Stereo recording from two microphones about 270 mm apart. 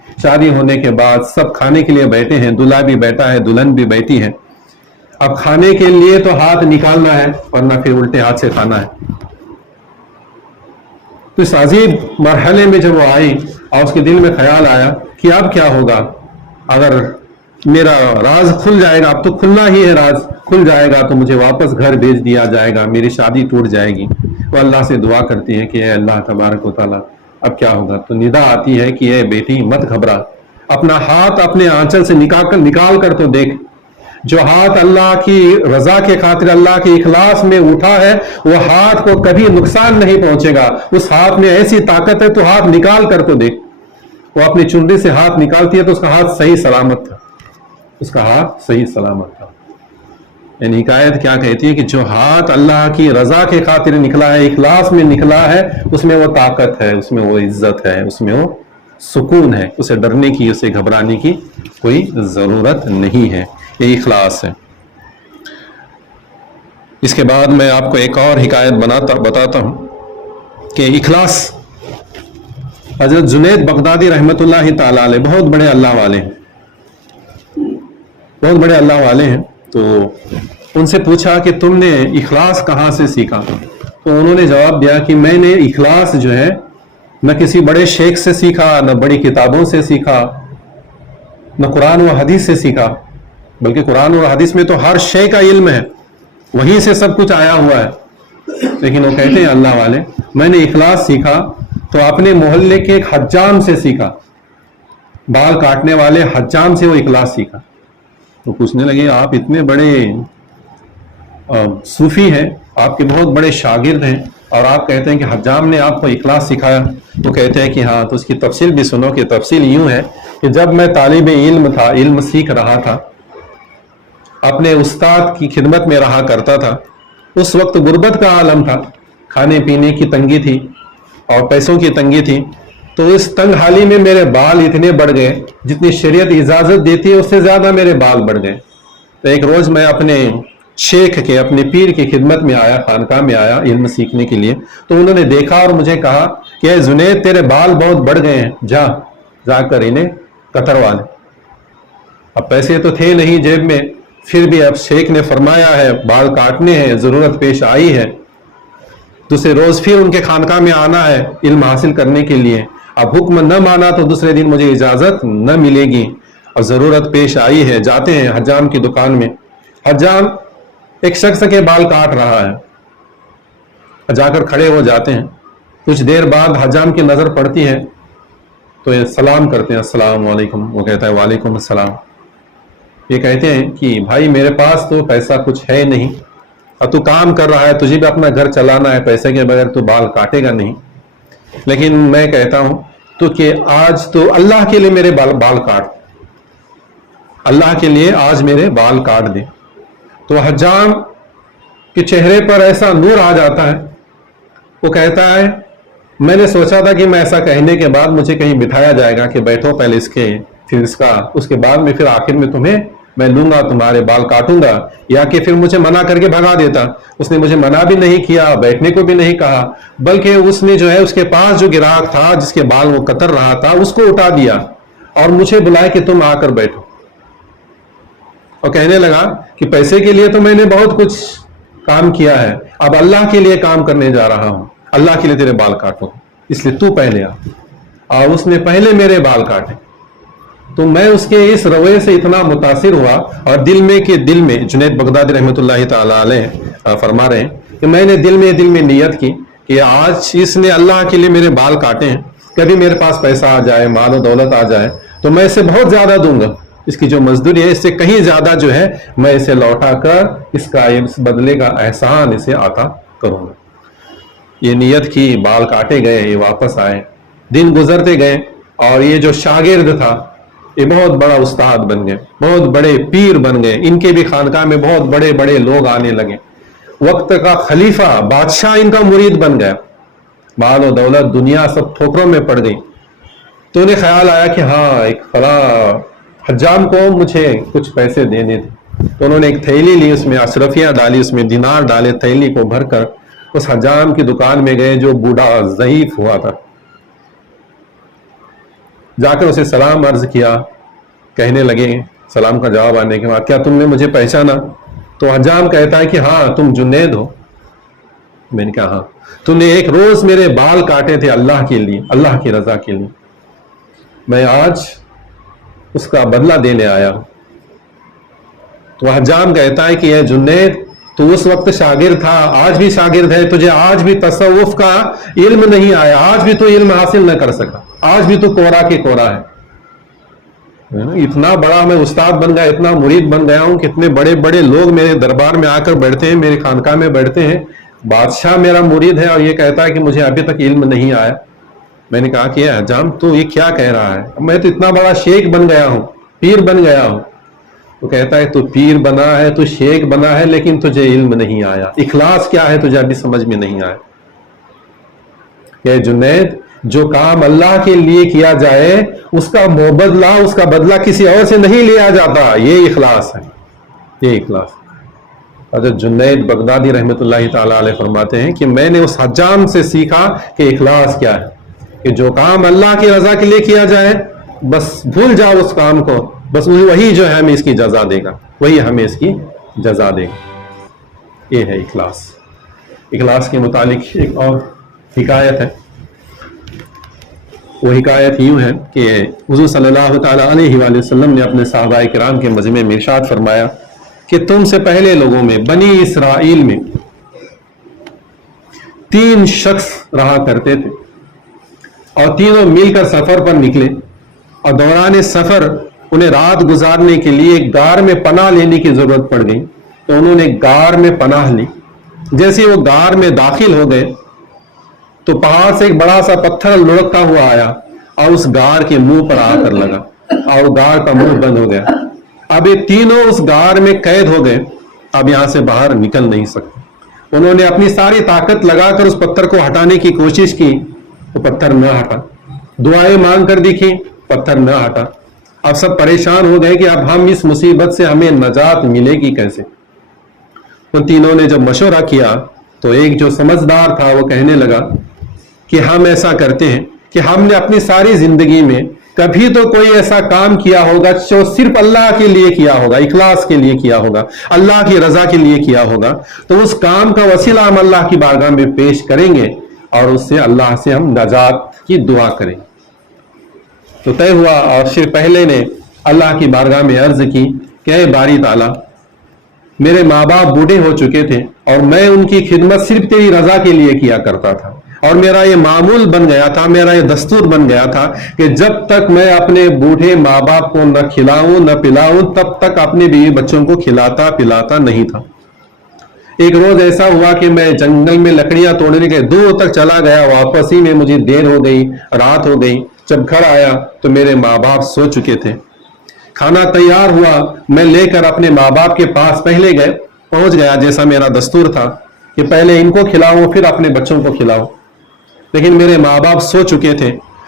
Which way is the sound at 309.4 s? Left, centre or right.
Left.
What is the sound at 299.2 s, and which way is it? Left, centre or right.
A man's voice, left.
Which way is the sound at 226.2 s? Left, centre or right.
Left.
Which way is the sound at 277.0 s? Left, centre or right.
Left.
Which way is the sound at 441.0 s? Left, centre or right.
Left.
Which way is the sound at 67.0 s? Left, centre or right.
Left.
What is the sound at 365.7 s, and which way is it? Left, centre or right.
A man's voice, left.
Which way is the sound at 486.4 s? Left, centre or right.
Left.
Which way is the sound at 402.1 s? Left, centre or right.
Left.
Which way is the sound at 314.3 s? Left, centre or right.
Left.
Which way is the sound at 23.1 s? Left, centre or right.
Left.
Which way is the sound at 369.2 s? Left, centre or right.
Left.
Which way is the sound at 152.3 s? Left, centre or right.
Left.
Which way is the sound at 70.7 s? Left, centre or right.
Left.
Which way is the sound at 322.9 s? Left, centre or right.
Left.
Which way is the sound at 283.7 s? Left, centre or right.
Left.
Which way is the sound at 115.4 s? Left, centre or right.
Left.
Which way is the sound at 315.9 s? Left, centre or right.
Left.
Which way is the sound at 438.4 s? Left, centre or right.
Left.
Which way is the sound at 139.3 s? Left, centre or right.
Left.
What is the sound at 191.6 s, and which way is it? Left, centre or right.
A man's voice, left.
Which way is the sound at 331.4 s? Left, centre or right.
Left.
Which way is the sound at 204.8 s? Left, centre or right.
Left.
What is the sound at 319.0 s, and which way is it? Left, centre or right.
A man's voice, left.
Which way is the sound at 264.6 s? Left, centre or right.
Left.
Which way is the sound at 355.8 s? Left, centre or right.
Left.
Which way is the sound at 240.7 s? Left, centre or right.
Left.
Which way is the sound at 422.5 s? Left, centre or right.
Left.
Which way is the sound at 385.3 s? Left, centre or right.
Left.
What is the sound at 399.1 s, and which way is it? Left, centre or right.
A man's voice, left.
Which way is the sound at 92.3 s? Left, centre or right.
Left.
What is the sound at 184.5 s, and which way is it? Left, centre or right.
A man's voice, left.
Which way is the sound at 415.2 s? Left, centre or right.
Left.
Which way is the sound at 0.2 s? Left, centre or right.
Left.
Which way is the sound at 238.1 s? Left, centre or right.
Left.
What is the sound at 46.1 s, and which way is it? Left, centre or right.
A man's voice, left.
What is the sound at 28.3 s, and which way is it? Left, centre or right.
A man's voice, left.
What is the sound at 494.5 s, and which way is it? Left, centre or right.
A man's voice, left.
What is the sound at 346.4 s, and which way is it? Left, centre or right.
A man's voice, left.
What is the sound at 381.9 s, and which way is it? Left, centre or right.
Speech, left.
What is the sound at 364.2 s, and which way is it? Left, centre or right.
Speech, left.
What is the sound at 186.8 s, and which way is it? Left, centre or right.
A man's voice, left.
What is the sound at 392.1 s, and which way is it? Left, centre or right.
A man's voice, left.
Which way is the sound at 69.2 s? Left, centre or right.
Left.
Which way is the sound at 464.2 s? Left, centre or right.
Left.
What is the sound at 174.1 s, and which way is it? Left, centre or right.
A man's voice, left.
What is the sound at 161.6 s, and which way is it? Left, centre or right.
A man's voice, left.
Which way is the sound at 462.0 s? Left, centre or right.
Left.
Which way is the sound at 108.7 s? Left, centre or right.
Left.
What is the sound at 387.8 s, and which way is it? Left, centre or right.
A man's voice, left.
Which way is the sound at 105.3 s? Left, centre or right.
Left.